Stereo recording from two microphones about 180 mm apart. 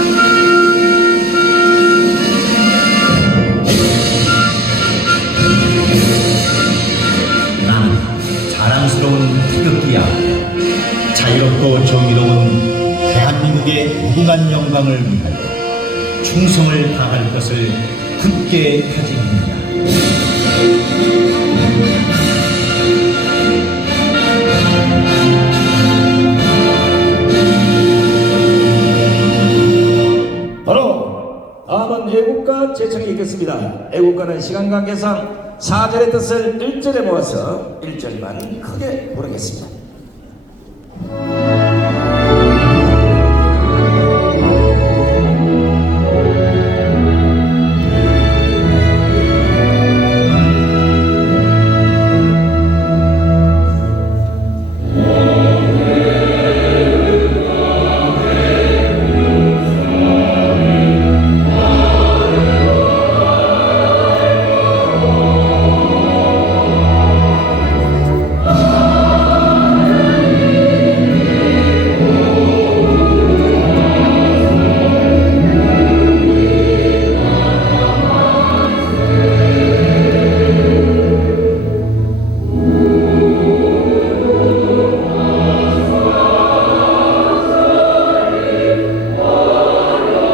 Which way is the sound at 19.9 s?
70° right (ahead or behind).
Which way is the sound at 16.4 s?
60° right (ahead or behind).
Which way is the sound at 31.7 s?
30° right (ahead or behind).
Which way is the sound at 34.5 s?
5° right (ahead or behind).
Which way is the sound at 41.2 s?
20° left (ahead or behind).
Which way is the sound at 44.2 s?
45° right (ahead or behind).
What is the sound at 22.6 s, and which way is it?
Music, 70° right (ahead or behind).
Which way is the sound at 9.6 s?
60° right (ahead or behind).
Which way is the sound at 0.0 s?
55° right (ahead or behind).